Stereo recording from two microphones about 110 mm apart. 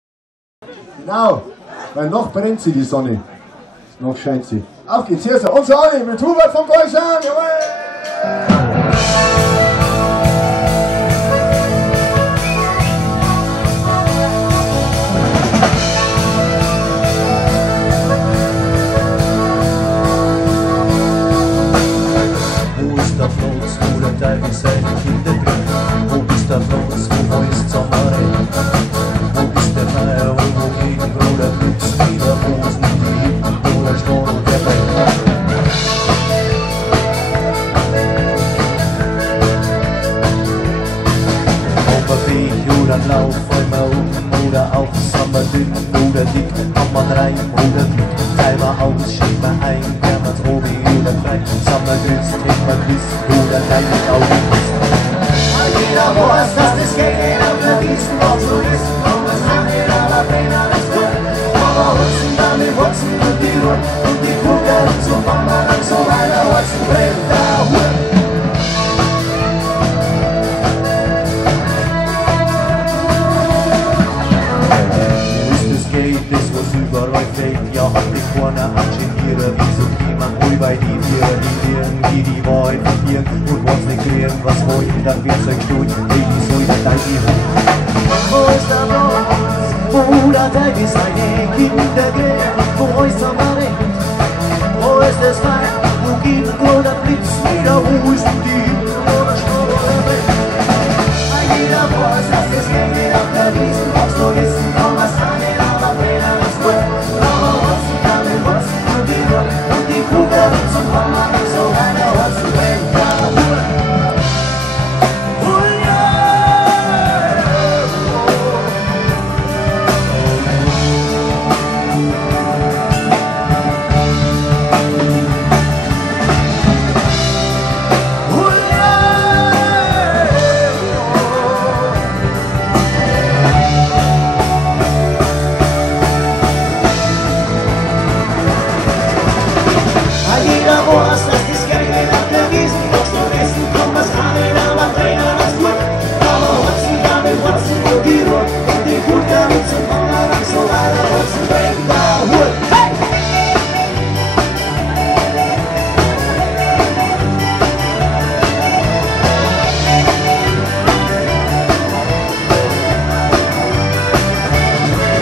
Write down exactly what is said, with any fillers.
Genau, weil noch brennt sie die Sonne. Noch scheint sie. Auf geht's, hier ist er, unser Olli mit Hubert von Borcham, jawohl! Der Floß, wo der Teufel seine Kinder bringt. Wo ist der Floß, wo ist Sahara? Wo ist der Feier, wo gegen Bruder Glücks wieder Hosen, die Hitten, wo der Sturm und der Bein. Ob ein Weg oder ein Lauf, fallen wir um, oder auch sind wir dünn oder dick, haben wir rein oder Glück. Teilen wir aus, schieben wir ein, werden wir's Robi oder Klein, sind wir grüßt, hätten wir Christ oder keine Augen ist. Jeder weiß, dass das Geld auf der Wiesen noch so ist, und was haben wir aber keiner das gut. Aber hutzen dann die Wurzeln und die Ruhe und die Kugeln zum Wandern und so weiter, Wurzeln brennt der Hut. Das was überall fällt, ja hat die Corner Abschiedsierer, wieso niemand wohl bei die wir, die irgendwie die Wahrheit verlieren und was nicht kriegen, was wollen, dann wird's euch tun, hey, die soll der Teil die Hund. Wo ist der Floß, wo der Teil ist seine Kinder gehen, wo ist der Marek, wo ist das Feier, wo gibt oder Blitz wieder, wo ist die Hütte, wo der Sturm oder Brett. Jeder weiß, dass das Geld auf der Wiesen noch so ist, und was haben wir aber keiner das gut. Aber Wurzeln kann den Wurzeln und die Ruhe und die Kugel zum Hammer, so eine Wurzel brennt der Hut.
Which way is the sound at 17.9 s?
15° left (ahead or behind).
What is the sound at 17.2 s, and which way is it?
Music, 40° left (ahead or behind).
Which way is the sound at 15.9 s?
40° left (ahead or behind).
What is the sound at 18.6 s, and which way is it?
Music, 30° left (ahead or behind).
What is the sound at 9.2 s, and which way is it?
Music, 40° left (ahead or behind).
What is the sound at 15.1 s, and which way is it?
Drum kit, 20° left (ahead or behind).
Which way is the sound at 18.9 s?
15° left (ahead or behind).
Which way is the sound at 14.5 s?
20° left (ahead or behind).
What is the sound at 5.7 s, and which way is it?
A man's voice, 40° left (ahead or behind).